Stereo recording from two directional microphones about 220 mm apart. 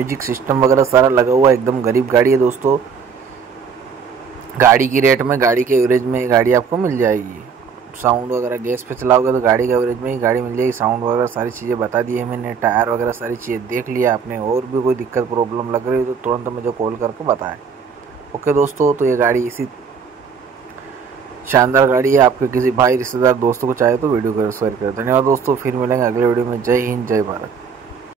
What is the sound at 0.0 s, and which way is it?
A man's voice, 10° right (ahead or behind).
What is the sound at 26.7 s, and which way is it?
Speech, 40° right (ahead or behind).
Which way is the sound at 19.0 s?
10° right (ahead or behind).